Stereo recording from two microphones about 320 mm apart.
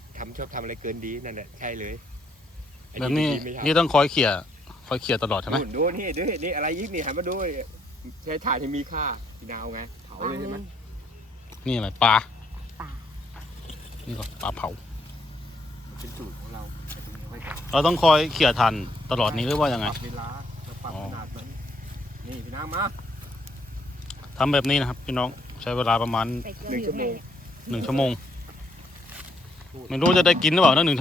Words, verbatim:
ทำชอบทำอะไรเกินดีนั่นแหละใช่เลยแบบนี้นี่ต้องคอยเขี่ยคอยเขี่ยตลอดใช่ไหมดูนี่ดูนี่อะไรยิ่งนี่หันมาดูใช้ถ่านที่มีค่าพี่ดาวไงเผาเลยใช่ไหมนี่อะไรปลาปลานี่ก็ปลาเผาเป็นสูตรของเราเราต้องคอยเขี่ยถ่านตลอดนี้หรือว่ายังไงเวลาเราปรับขนาดมันนี่พี่น้ำมาทำแบบนี้นะครับพี่น้องใช้เวลาประมาณหนึ่งชั่วโมงหนึ่งชั่วโมงไม่รู้จะได้กินหรือเปล่านะหนึ่ง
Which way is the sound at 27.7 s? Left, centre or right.
Centre.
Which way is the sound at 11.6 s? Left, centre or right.
Centre.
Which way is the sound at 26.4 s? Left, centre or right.
Right.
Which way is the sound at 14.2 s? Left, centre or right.
Centre.